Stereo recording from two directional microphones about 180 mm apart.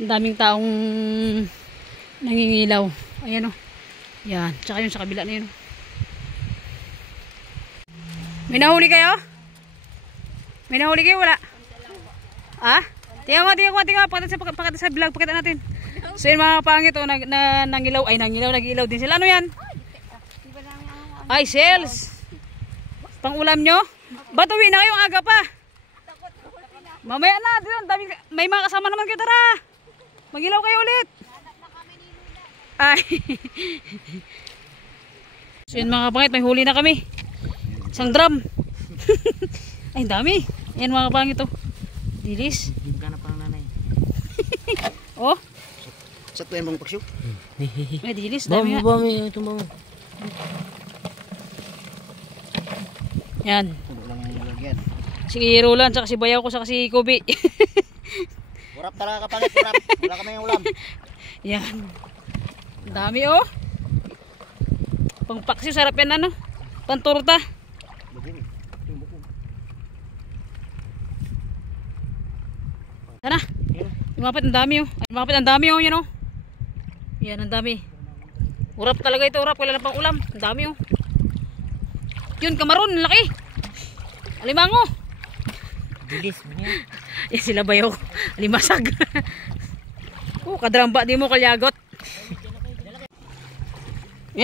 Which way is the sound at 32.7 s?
10° right (ahead or behind).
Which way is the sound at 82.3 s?
Centre (ahead or behind).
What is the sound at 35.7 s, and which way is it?
Speech, centre (ahead or behind).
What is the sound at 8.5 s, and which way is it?
Speech, 10° right (ahead or behind).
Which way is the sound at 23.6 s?
15° right (ahead or behind).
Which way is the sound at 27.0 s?
15° right (ahead or behind).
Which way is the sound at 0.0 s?
30° right (ahead or behind).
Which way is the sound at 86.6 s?
5° right (ahead or behind).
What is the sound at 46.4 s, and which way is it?
Speech, 20° right (ahead or behind).